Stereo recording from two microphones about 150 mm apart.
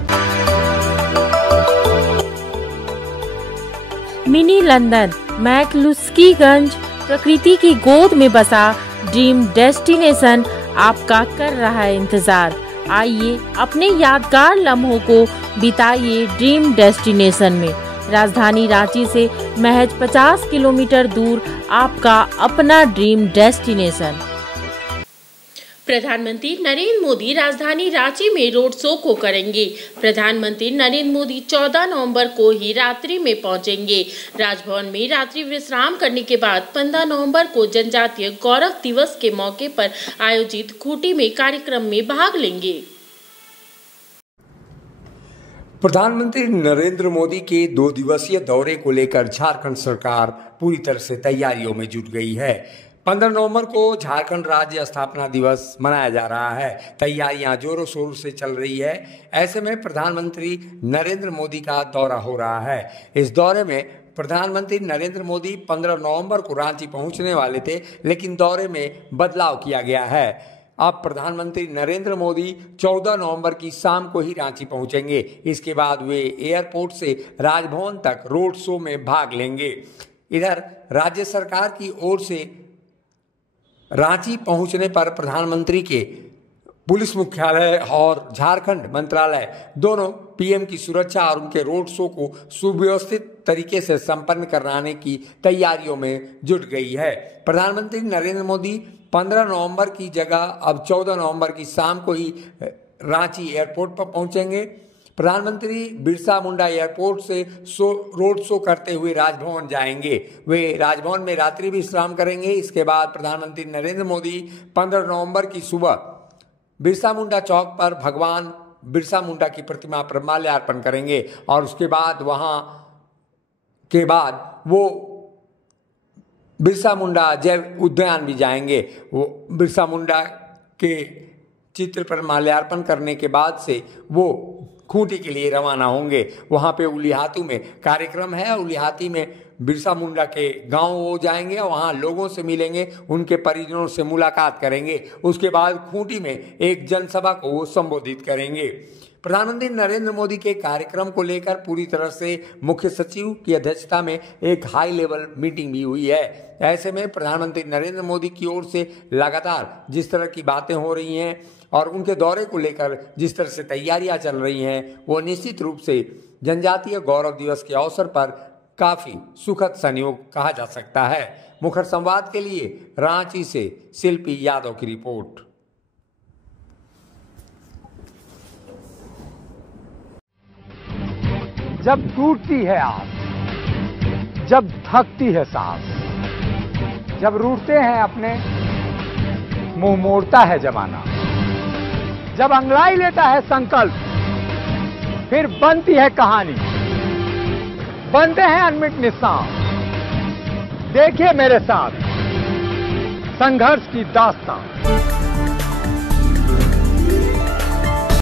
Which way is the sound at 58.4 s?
Centre (ahead or behind).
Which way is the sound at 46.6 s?
35° left (ahead or behind).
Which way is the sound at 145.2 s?
30° left (ahead or behind).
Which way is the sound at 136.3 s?
30° left (ahead or behind).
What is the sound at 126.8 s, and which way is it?
Speech, 20° left (ahead or behind).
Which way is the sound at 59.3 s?
45° left (ahead or behind).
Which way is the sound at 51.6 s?
50° left (ahead or behind).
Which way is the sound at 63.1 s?
40° left (ahead or behind).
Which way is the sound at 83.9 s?
45° left (ahead or behind).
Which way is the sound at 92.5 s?
40° left (ahead or behind).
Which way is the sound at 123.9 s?
40° left (ahead or behind).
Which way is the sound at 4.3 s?
Centre (ahead or behind).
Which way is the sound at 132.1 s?
35° left (ahead or behind).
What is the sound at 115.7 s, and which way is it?
A man's voice, 45° left (ahead or behind).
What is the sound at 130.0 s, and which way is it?
A man's voice, 45° left (ahead or behind).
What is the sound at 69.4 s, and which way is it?
A man's voice, 40° left (ahead or behind).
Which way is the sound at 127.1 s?
35° left (ahead or behind).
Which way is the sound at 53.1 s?
45° left (ahead or behind).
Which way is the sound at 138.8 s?
40° left (ahead or behind).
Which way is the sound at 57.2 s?
45° left (ahead or behind).